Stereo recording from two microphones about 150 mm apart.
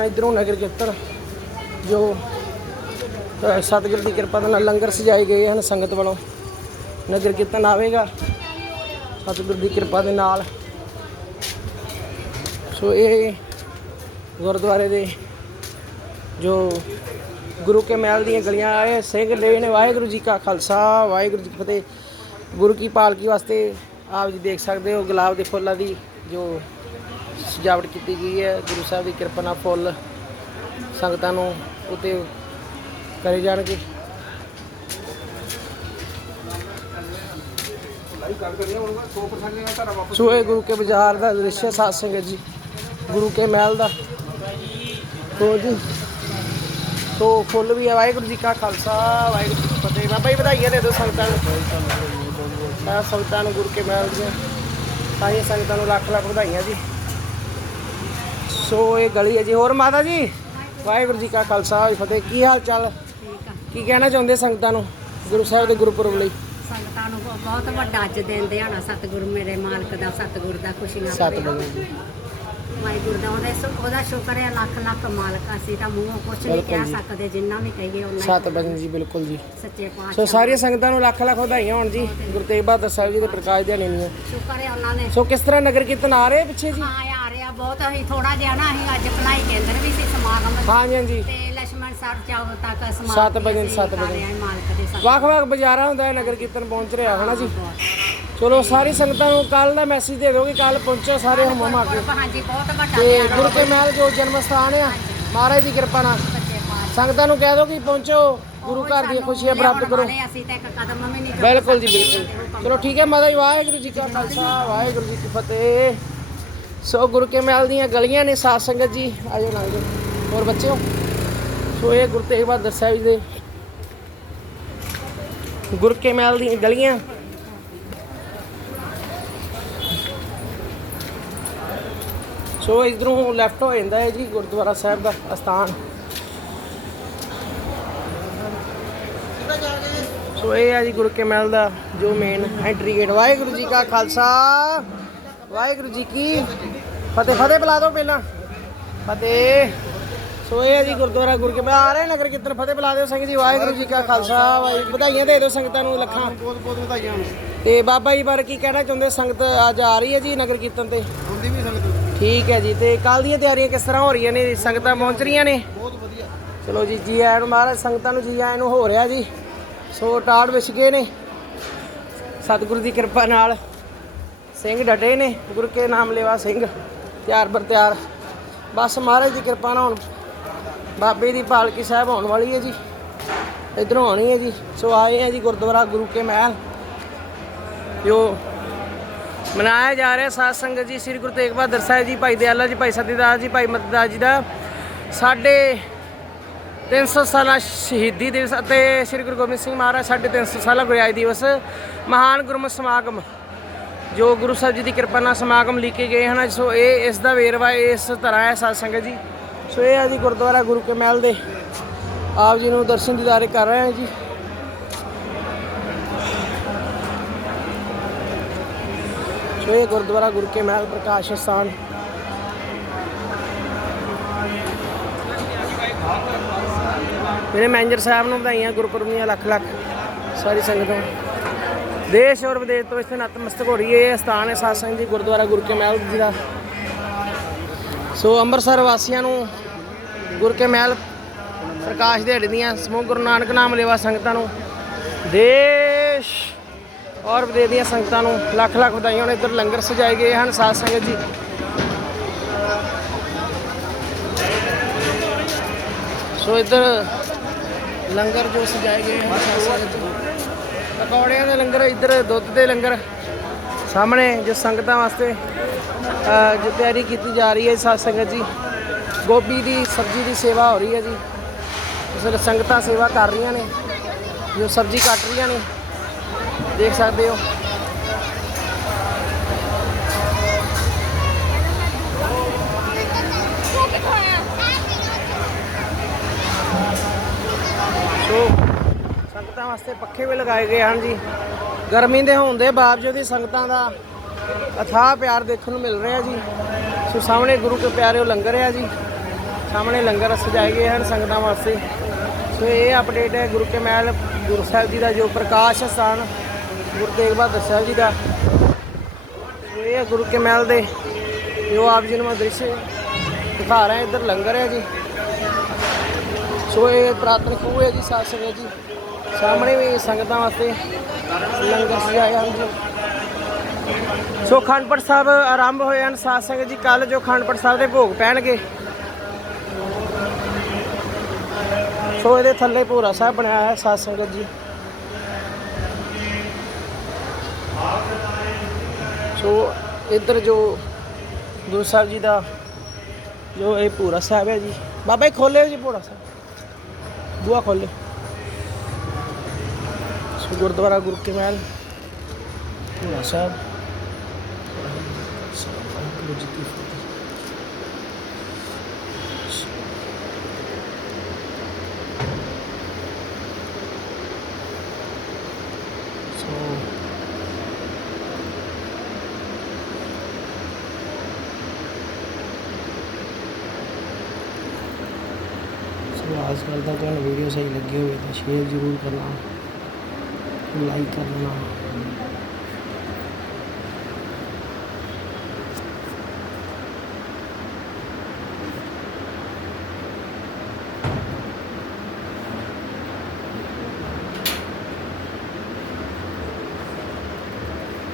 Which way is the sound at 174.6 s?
35° right (ahead or behind).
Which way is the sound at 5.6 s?
45° right (ahead or behind).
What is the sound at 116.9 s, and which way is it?
A woman's voice, 25° right (ahead or behind).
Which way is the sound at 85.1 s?
45° right (ahead or behind).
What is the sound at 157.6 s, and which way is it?
Speech, 35° right (ahead or behind).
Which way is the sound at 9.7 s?
35° right (ahead or behind).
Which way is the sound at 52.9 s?
15° right (ahead or behind).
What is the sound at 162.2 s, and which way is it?
Speech, 35° right (ahead or behind).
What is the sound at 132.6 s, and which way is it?
Speech, 40° right (ahead or behind).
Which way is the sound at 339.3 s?
15° right (ahead or behind).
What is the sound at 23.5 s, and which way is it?
A man's voice, 20° right (ahead or behind).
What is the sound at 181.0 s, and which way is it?
A woman's voice, 25° right (ahead or behind).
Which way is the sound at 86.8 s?
25° right (ahead or behind).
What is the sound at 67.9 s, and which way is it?
Speech, 20° right (ahead or behind).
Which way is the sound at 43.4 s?
30° right (ahead or behind).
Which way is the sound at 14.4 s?
40° right (ahead or behind).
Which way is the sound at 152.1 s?
25° right (ahead or behind).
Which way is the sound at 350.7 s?
45° right (ahead or behind).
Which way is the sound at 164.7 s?
10° left (ahead or behind).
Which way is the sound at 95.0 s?
40° right (ahead or behind).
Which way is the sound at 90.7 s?
40° right (ahead or behind).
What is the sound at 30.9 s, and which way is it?
Speech, 10° right (ahead or behind).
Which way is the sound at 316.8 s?
20° right (ahead or behind).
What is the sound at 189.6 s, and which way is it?
Speech, centre (ahead or behind).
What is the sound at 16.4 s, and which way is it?
A man's voice, 45° right (ahead or behind).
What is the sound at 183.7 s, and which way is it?
Speech, 30° right (ahead or behind).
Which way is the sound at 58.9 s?
35° right (ahead or behind).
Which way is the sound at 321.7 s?
20° right (ahead or behind).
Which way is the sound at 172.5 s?
50° right (ahead or behind).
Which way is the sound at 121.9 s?
25° right (ahead or behind).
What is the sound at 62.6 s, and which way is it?
Speech, 40° right (ahead or behind).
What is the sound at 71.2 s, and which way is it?
Speech, 55° right (ahead or behind).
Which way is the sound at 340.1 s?
25° right (ahead or behind).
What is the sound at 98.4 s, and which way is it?
Speech, 40° right (ahead or behind).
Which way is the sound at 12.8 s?
35° right (ahead or behind).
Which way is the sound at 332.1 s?
20° right (ahead or behind).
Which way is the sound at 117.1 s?
30° right (ahead or behind).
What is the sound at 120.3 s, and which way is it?
Speech, 30° right (ahead or behind).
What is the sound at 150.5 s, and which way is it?
Speech, 40° right (ahead or behind).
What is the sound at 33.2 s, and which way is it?
Speech, 15° right (ahead or behind).